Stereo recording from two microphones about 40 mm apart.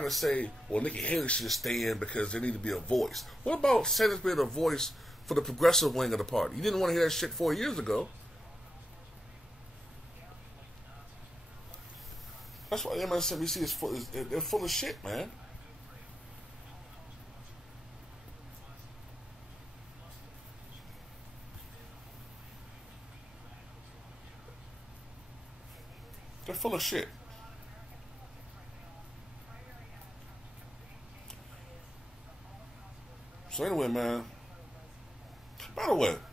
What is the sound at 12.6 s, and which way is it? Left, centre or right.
Speech, centre.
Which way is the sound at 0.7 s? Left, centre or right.
Left.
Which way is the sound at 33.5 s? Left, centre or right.
Centre.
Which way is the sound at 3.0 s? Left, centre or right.
Centre.